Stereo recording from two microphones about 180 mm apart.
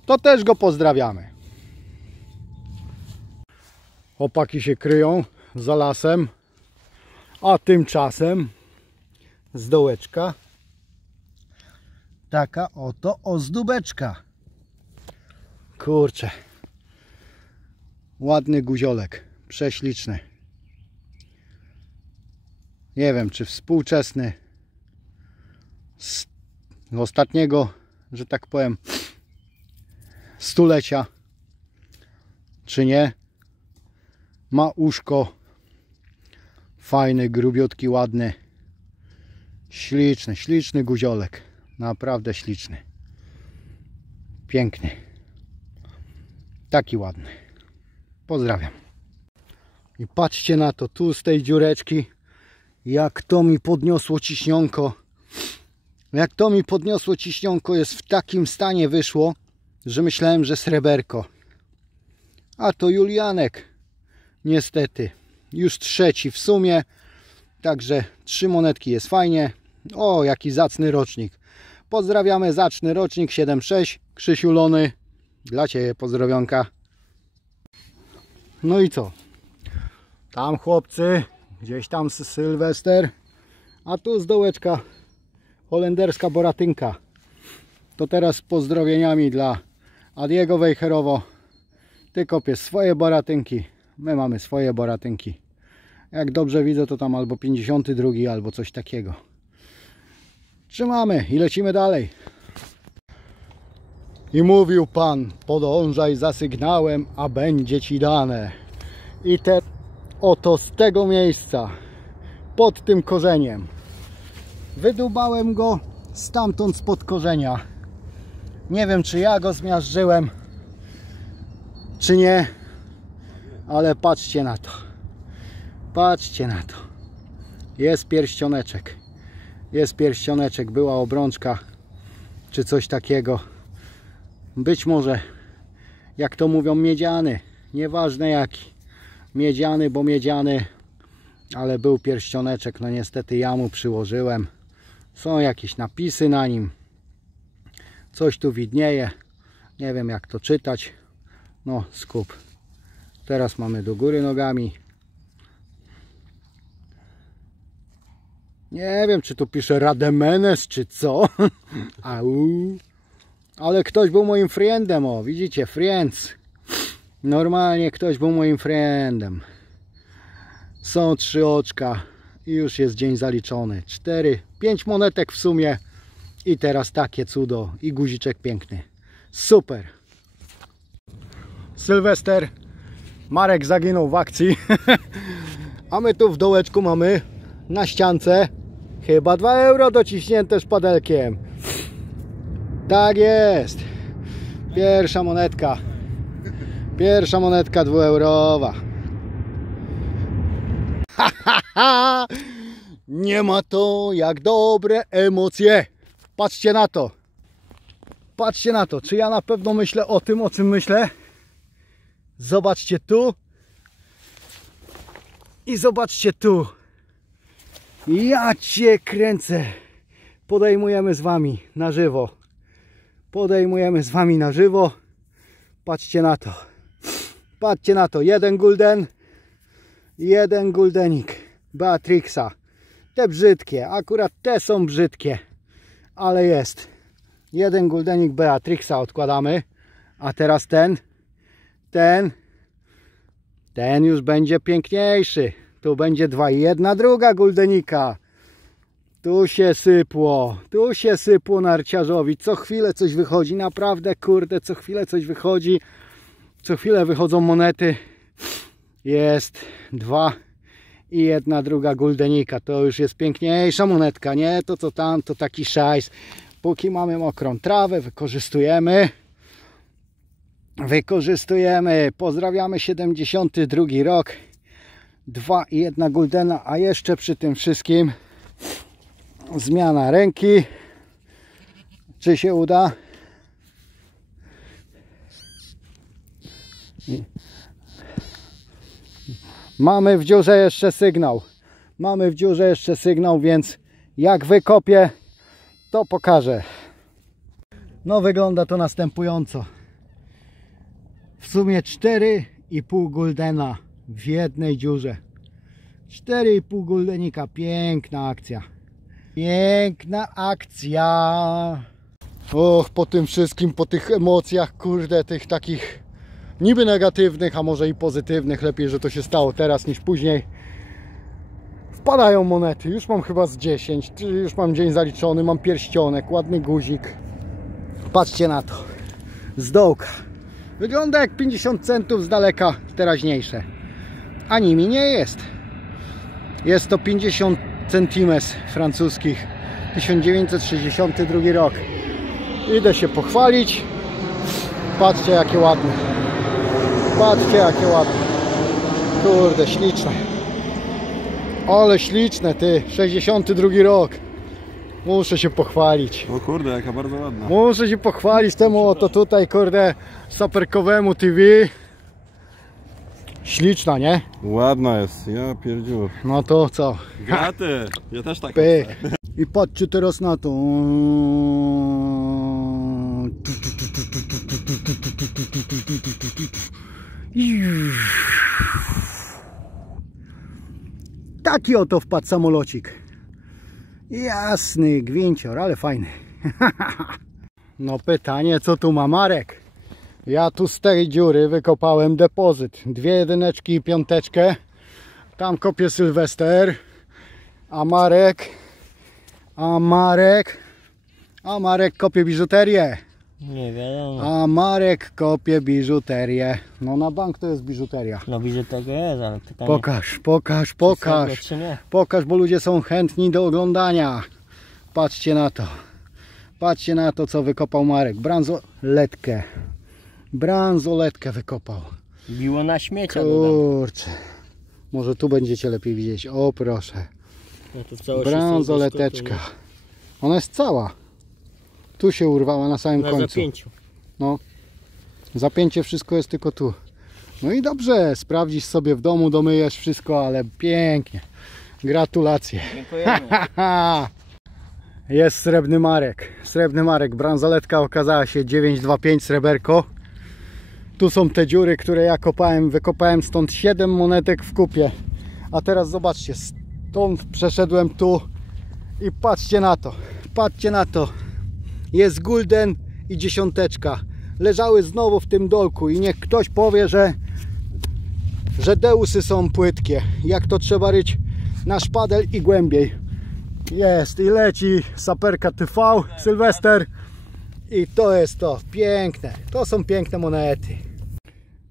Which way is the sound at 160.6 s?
10° left (ahead or behind).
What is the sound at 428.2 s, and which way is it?
Speech, 5° left (ahead or behind).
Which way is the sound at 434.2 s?
Centre (ahead or behind).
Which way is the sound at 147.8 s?
10° left (ahead or behind).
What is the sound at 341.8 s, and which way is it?
Vehicle, 50° right (ahead or behind).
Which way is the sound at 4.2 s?
5° left (ahead or behind).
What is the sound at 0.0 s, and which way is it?
Speech, centre (ahead or behind).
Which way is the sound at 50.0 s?
5° left (ahead or behind).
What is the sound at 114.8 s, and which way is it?
Speech, 10° left (ahead or behind).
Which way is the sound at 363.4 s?
10° left (ahead or behind).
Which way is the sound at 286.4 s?
30° left (ahead or behind).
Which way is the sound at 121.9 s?
15° left (ahead or behind).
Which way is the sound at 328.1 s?
5° left (ahead or behind).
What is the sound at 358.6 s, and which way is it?
Speech, 30° left (ahead or behind).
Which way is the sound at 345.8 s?
Centre (ahead or behind).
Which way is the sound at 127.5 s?
10° left (ahead or behind).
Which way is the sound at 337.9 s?
5° left (ahead or behind).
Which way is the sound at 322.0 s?
10° left (ahead or behind).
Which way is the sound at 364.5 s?
15° right (ahead or behind).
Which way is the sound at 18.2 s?
Centre (ahead or behind).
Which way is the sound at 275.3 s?
5° left (ahead or behind).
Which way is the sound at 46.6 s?
5° left (ahead or behind).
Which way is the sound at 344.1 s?
25° right (ahead or behind).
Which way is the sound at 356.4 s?
5° right (ahead or behind).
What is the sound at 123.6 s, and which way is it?
Speech, 15° left (ahead or behind).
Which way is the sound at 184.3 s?
Centre (ahead or behind).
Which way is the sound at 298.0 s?
10° left (ahead or behind).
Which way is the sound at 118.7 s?
5° left (ahead or behind).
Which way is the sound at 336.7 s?
5° left (ahead or behind).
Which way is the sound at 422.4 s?
45° left (ahead or behind).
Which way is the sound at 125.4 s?
10° left (ahead or behind).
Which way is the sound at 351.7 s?
5° left (ahead or behind).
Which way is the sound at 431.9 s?
5° left (ahead or behind).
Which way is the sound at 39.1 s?
Centre (ahead or behind).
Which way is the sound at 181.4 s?
10° left (ahead or behind).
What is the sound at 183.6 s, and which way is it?
Speech, 10° right (ahead or behind).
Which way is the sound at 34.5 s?
Centre (ahead or behind).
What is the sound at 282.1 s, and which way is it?
Speech, centre (ahead or behind).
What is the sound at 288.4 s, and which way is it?
Dog, 30° left (ahead or behind).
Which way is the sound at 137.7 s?
10° left (ahead or behind).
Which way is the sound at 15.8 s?
5° right (ahead or behind).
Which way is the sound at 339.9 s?
5° left (ahead or behind).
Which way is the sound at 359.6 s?
5° left (ahead or behind).